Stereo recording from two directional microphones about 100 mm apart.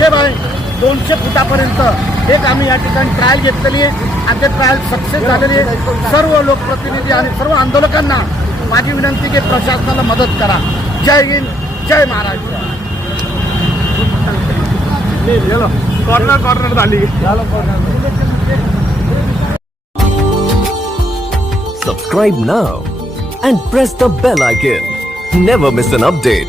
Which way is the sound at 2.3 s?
40° left (ahead or behind).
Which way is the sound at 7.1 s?
40° left (ahead or behind).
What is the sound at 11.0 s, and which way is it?
Speech, 40° left (ahead or behind).